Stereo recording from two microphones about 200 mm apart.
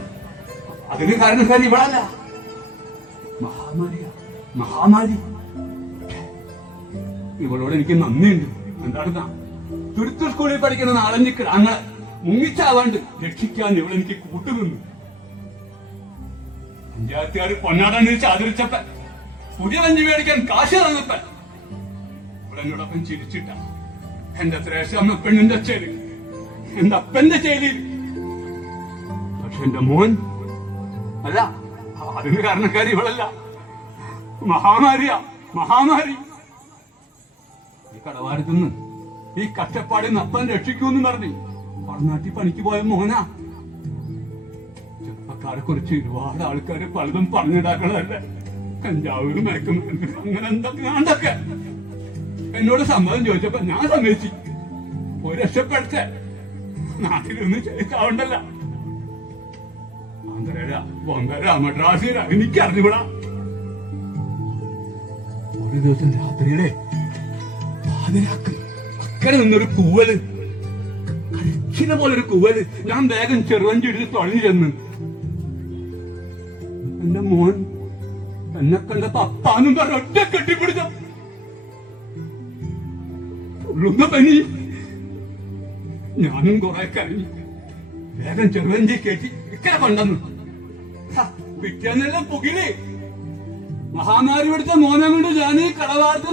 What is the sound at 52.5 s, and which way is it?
A man's voice, 45° right (ahead or behind).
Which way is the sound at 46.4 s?
40° right (ahead or behind).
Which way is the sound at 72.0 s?
45° right (ahead or behind).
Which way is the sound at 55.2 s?
55° right (ahead or behind).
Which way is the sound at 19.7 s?
55° right (ahead or behind).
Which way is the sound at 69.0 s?
45° right (ahead or behind).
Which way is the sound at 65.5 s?
45° right (ahead or behind).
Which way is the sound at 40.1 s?
25° right (ahead or behind).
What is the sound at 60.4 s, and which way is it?
A man's voice, 50° right (ahead or behind).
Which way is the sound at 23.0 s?
55° right (ahead or behind).